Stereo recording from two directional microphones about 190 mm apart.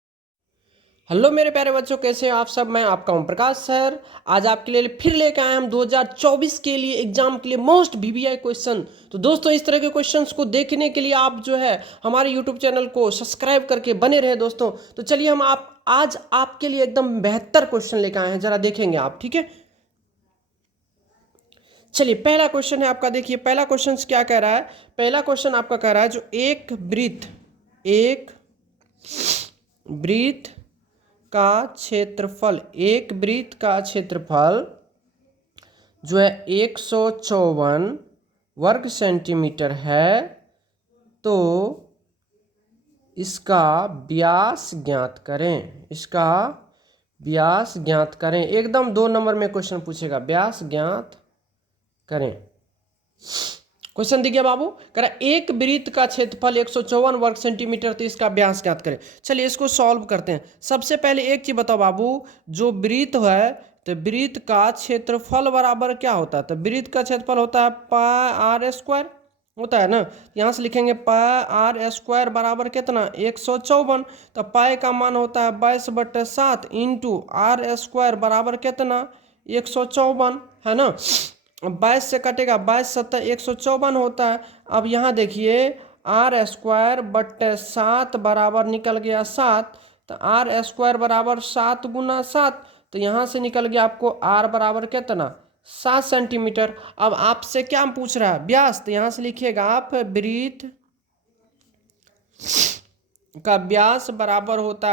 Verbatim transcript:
Hello मेरे प्यारे बच्चों, कैसे हो आप सब। मैं आपका ओम प्रकाश सर आज आपके लिए फिर लेकर आए हम दो हज़ार चौबीस के लिए एग्जाम के लिए मोस्ट वीवीआई क्वेश्चन। तो दोस्तों इस तरह के क्वेश्चंस को देखने के लिए आप जो है हमारे यूट्यूब चैनल को सब्सक्राइब करके बने रहे दोस्तों। तो चलिए हम आप आज आपके लिए एकदम बेहतर क्वेश्चन लेकर आए हैं, जरा देखेंगे आप, ठीक है। चलिए पहला क्वेश्चन है आपका, देखिए पहला क्वेश्चन क्या कह रहा है। पहला क्वेश्चन आपका कह रहा है जो एक वृत्त एक वृत्त का क्षेत्रफल एक वृत्त का क्षेत्रफल जो है एक सौ चौवन वर्ग सेंटीमीटर है, तो इसका व्यास ज्ञात करें। इसका व्यास ज्ञात करें, एकदम दो नंबर में क्वेश्चन पूछेगा, व्यास ज्ञात करें। क्वेश्चन देखिए बाबू, कह रहा एक वृत्त का क्षेत्रफल एक सौ चौवन वर्ग सेंटीमीटर, तो इसका व्यास ज्ञात करें। चलिए इसको सॉल्व करते हैं। सबसे पहले एक चीज बताओ बाबू, जो वृत्त है तो वृत्त का क्षेत्रफल बराबर क्या होता है, तो वृत्त का क्षेत्रफल होता है पाई आर स्क्वायर होता है ना। यहाँ से लिखेंगे पाई आर स्क्वायर बराबर कितना, एक सौ चौवन। तो पाई का मान होता है बाईस बट्टे सात इंटू आर स्क्वायर बराबर कितना, एक सौ चौवन, है ना। बाईस से कटेगा, बाईस सत्तर एक सौ चौवन होता है। अब यहाँ देखिए आर स्क्वायर बट्टे सात बराबर निकल गया सात, तो आर स्क्वायर बराबर सात गुना सात, तो यहाँ से निकल गया आपको आर बराबर कितना, सात सेंटीमीटर। अब आपसे क्या पूछ रहा है, व्यास, तो यहाँ से लिखिएगा आप वृत्त का व्यास बराबर होता है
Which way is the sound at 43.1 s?
20° right (ahead or behind).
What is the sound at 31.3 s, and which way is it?
A woman's voice, 35° right (ahead or behind).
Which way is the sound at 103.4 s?
35° right (ahead or behind).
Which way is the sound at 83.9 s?
30° right (ahead or behind).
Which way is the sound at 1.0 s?
30° right (ahead or behind).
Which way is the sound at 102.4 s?
40° right (ahead or behind).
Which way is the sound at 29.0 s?
35° right (ahead or behind).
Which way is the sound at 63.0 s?
40° right (ahead or behind).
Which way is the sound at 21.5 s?
25° right (ahead or behind).